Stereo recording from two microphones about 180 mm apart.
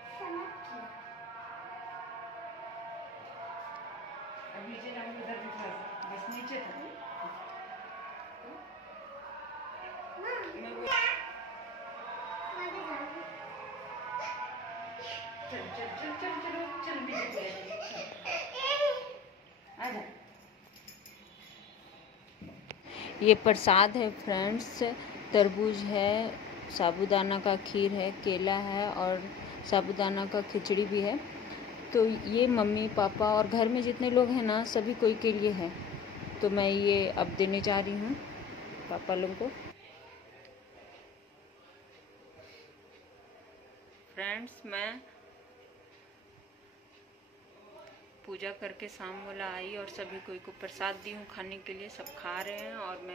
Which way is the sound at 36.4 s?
25° left (ahead or behind).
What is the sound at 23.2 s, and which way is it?
A woman's voice, 35° left (ahead or behind).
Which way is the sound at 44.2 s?
5° left (ahead or behind).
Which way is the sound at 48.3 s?
5° left (ahead or behind).